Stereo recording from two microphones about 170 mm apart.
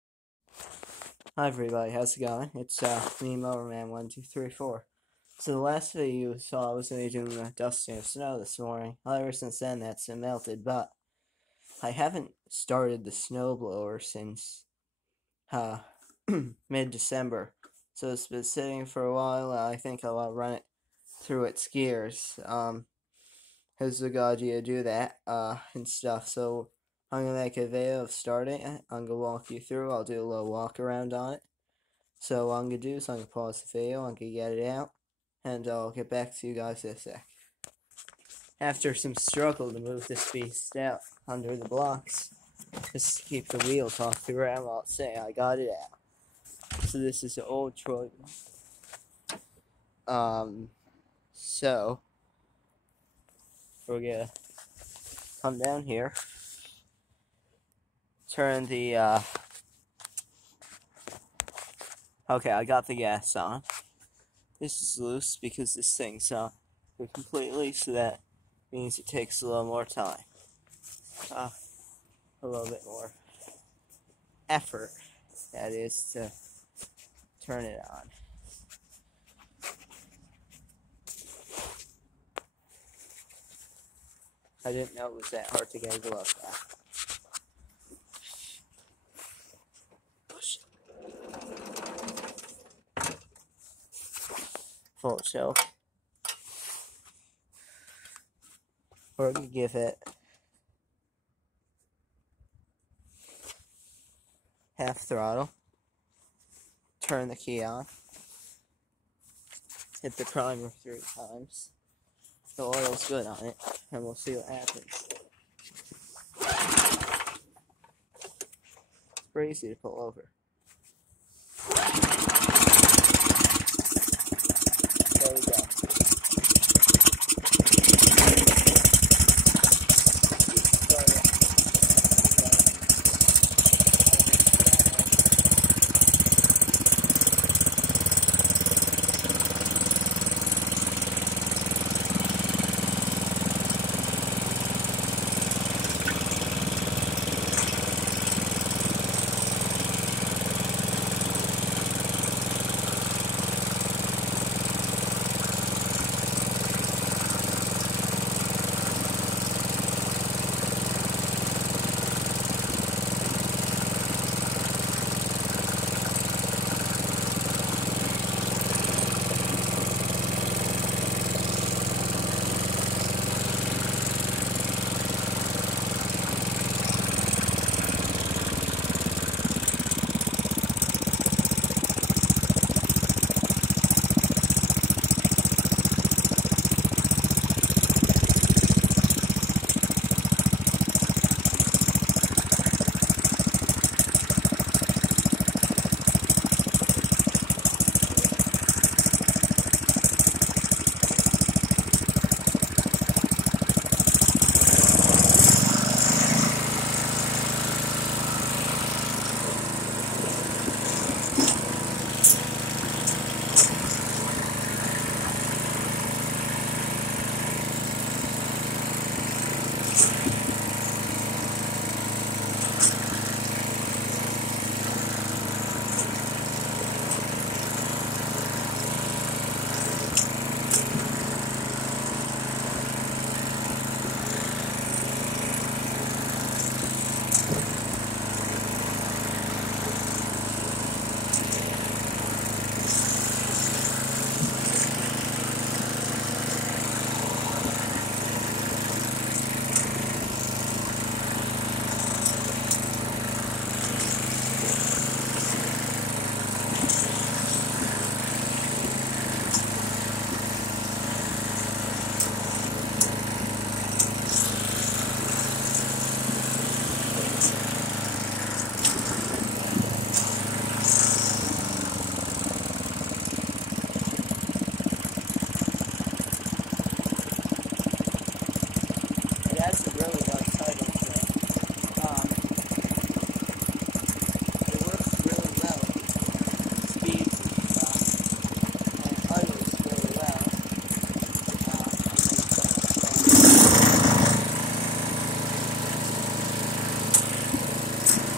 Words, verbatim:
Hi everybody, how's it going? It's uh, me, Mowerman one two three four. So the last video you saw was me doing the dusting of snow this morning. Well, ever since then that's been melted, but I haven't started the snowblower since uh, mid-December. So it's been sitting for a while, and I think I'll run it through its gears. Um, Here's a good idea to do that uh, and stuff. So I'm going to make a video of starting it. I'm going to walk you through. I'll do a little walk around on it. So what I'm going to do is I'm going to pause the video. I'm going to get it out. And I'll get back to you guys in a sec. After some struggle to move this beast out under the blocks, just to keep the wheels off the ground while it's saying I got it out. So this is the old Troy. Um, so, we're going to come down here. Turn the, uh, okay, I got the gas on. This is loose because this thing's on uh, completely, so that means it takes a little more time. Uh, a little bit more effort, that is, to turn it on. I didn't know it was that hard to get a glove back. Full choke. We're gonna give it half throttle. Turn the key on. Hit the primer three times. The oil's good on it, and we'll see what happens. It's pretty easy to pull over. There we go.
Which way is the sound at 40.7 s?
5° left (ahead or behind).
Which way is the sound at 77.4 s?
5° right (ahead or behind).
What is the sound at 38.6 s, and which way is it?
Speech, 10° right (ahead or behind).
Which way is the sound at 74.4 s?
Centre (ahead or behind).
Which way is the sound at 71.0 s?
5° right (ahead or behind).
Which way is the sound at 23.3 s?
5° right (ahead or behind).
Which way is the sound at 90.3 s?
Centre (ahead or behind).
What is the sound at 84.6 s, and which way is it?
Speech, 25° left (ahead or behind).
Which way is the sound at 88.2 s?
Centre (ahead or behind).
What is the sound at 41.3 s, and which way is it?
Speech, 20° right (ahead or behind).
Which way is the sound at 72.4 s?
10° right (ahead or behind).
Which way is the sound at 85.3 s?
5° left (ahead or behind).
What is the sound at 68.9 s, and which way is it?
Speech, 15° right (ahead or behind).